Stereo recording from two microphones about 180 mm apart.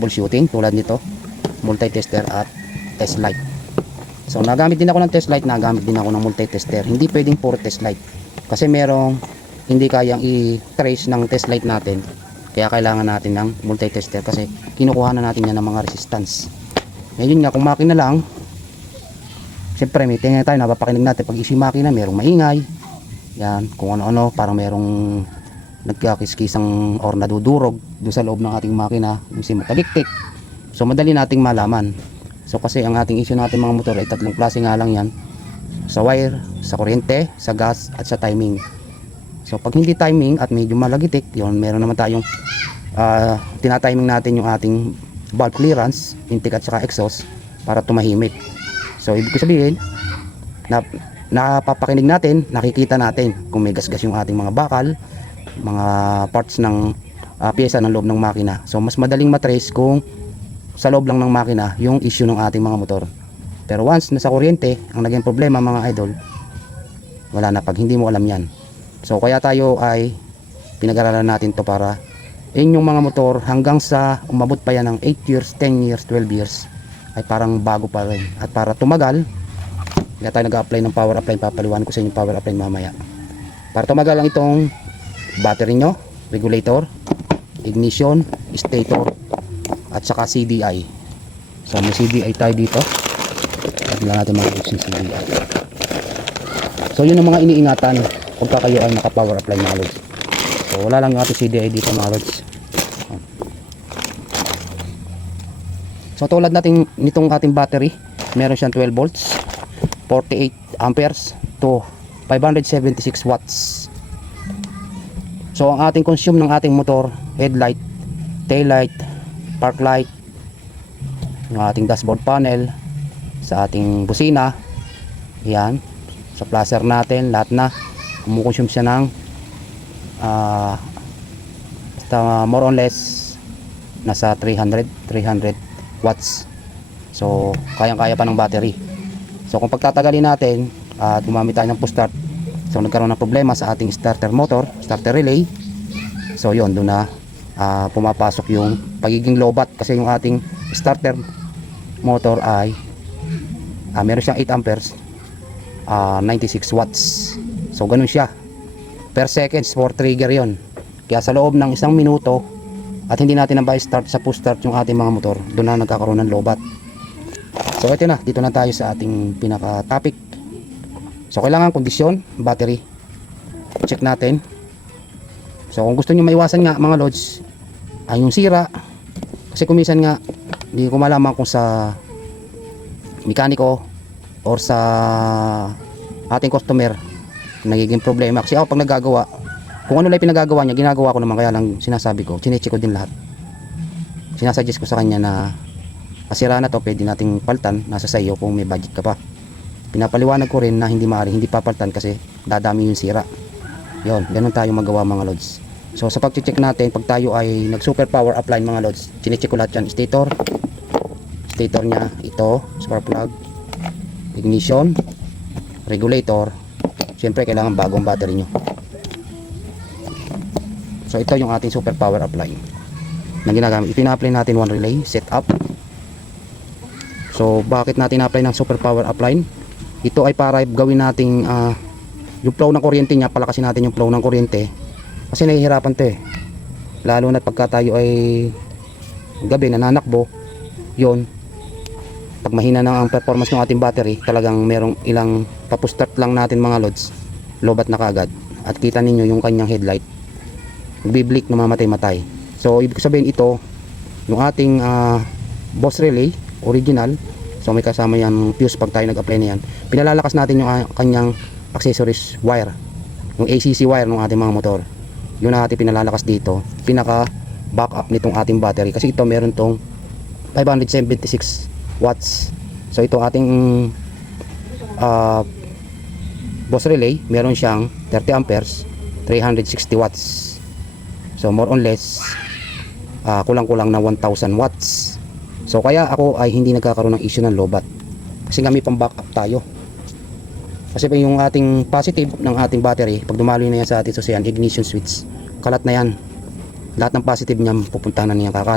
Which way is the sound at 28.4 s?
35° left (ahead or behind).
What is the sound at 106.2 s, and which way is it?
Speech, 20° left (ahead or behind).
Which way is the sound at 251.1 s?
15° left (ahead or behind).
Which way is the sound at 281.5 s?
10° left (ahead or behind).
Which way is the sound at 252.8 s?
15° left (ahead or behind).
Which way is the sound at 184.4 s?
15° left (ahead or behind).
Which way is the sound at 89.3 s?
20° left (ahead or behind).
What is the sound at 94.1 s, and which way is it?
Speech, 25° right (ahead or behind).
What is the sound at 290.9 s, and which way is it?
Speech, 20° left (ahead or behind).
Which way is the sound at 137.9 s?
15° left (ahead or behind).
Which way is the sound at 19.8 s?
15° left (ahead or behind).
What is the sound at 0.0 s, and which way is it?
Speech, 20° left (ahead or behind).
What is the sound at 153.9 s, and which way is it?
A man's voice, 15° left (ahead or behind).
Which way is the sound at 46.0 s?
15° left (ahead or behind).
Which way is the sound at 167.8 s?
20° left (ahead or behind).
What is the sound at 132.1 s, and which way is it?
Speech, 10° left (ahead or behind).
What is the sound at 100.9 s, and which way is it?
Speech, 10° right (ahead or behind).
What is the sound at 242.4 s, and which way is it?
Speech, 15° left (ahead or behind).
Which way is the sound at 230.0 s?
15° left (ahead or behind).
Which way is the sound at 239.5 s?
15° left (ahead or behind).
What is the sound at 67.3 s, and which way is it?
A man's voice, 20° left (ahead or behind).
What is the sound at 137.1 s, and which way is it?
Fowl, 15° left (ahead or behind).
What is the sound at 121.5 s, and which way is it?
Speech, 15° left (ahead or behind).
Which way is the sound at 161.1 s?
20° left (ahead or behind).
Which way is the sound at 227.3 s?
15° left (ahead or behind).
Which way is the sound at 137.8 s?
15° left (ahead or behind).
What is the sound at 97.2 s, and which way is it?
Speech, 30° right (ahead or behind).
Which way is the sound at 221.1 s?
20° left (ahead or behind).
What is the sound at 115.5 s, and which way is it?
Speech, 15° left (ahead or behind).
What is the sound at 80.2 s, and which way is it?
Speech, 20° left (ahead or behind).